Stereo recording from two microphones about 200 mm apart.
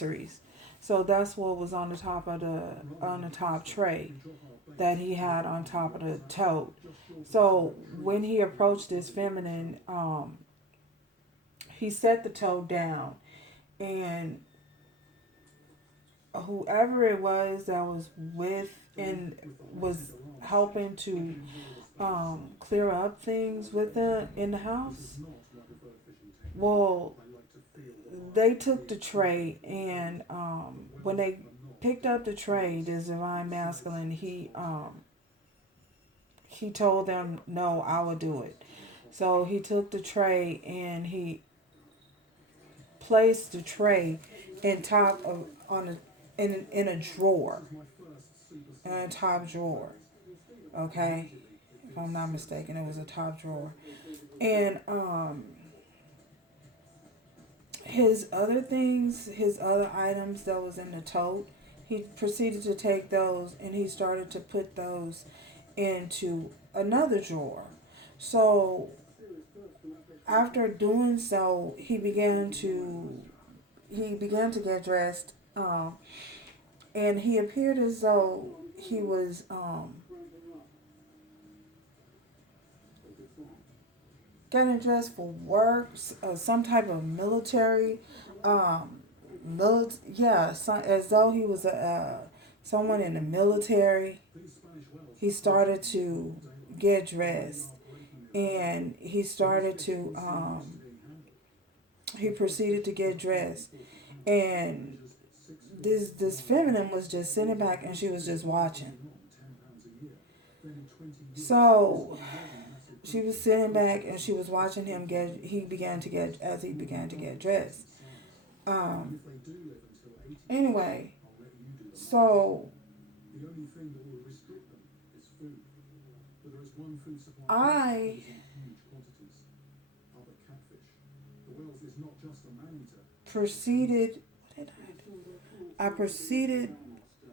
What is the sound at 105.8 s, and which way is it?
A woman's voice, 55° right (ahead or behind).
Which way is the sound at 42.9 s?
35° right (ahead or behind).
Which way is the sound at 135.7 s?
55° right (ahead or behind).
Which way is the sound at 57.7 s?
55° right (ahead or behind).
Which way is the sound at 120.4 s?
55° right (ahead or behind).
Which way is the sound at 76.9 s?
55° right (ahead or behind).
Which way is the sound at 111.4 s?
55° right (ahead or behind).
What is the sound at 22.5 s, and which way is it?
Speech, 35° right (ahead or behind).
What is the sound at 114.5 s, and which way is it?
Speech, 55° right (ahead or behind).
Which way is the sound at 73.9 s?
55° right (ahead or behind).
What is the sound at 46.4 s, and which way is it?
Speech, 55° right (ahead or behind).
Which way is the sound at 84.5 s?
55° right (ahead or behind).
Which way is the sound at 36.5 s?
35° right (ahead or behind).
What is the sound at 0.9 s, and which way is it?
Speech, 35° right (ahead or behind).